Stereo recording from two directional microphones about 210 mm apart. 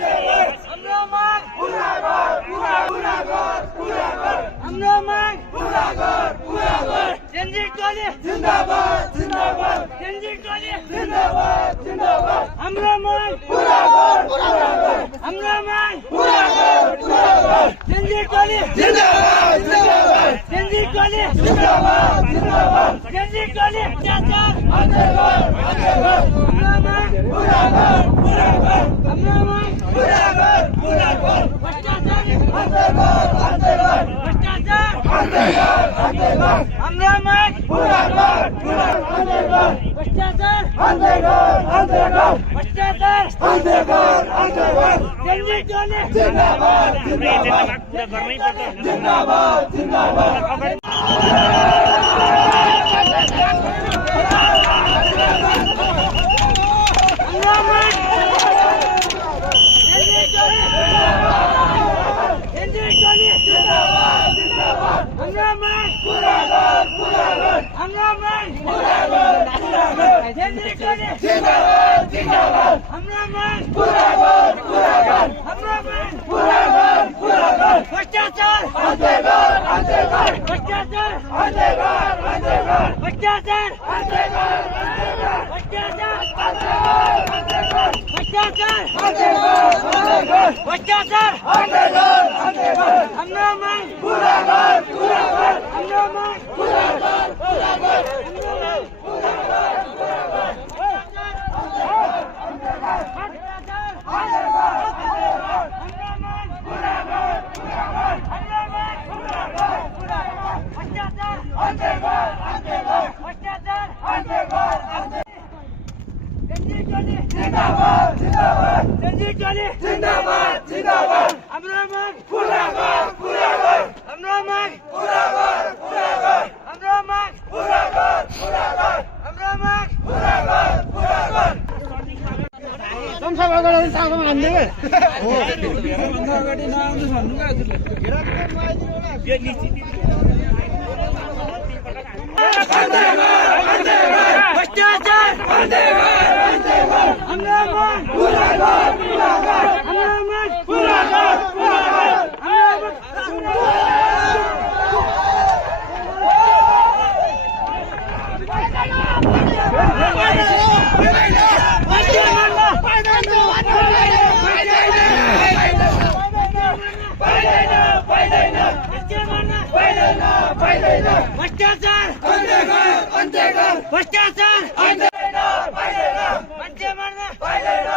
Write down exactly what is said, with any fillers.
भ्रष्टाचार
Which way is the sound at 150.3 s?
5° right (ahead or behind).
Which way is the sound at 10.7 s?
5° right (ahead or behind).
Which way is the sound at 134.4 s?
40° right (ahead or behind).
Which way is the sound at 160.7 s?
40° right (ahead or behind).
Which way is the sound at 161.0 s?
55° right (ahead or behind).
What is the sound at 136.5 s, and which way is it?
A man's voice, 50° left (ahead or behind).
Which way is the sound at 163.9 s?
45° left (ahead or behind).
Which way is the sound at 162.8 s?
45° left (ahead or behind).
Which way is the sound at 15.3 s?
5° left (ahead or behind).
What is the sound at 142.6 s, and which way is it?
Battle cry, 55° right (ahead or behind).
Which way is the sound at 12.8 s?
10° left (ahead or behind).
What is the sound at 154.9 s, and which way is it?
Run, 20° right (ahead or behind).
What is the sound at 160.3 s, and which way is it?
Run, 20° right (ahead or behind).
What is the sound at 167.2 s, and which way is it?
Battle cry, 45° left (ahead or behind).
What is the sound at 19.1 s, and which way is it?
Battle cry, 55° left (ahead or behind).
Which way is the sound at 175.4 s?
5° left (ahead or behind).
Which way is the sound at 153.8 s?
Centre (ahead or behind).